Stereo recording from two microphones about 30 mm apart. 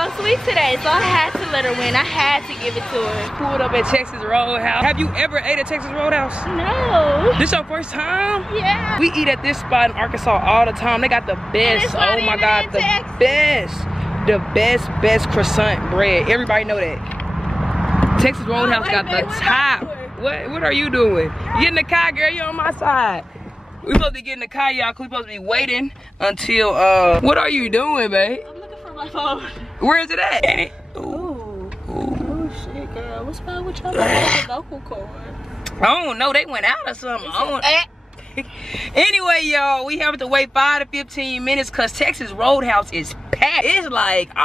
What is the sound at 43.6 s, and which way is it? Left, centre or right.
Speech, left.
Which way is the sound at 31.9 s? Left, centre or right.
Centre.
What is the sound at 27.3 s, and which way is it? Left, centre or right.
Speech, left.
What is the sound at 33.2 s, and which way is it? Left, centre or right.
Vehicle, centre.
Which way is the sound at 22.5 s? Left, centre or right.
Left.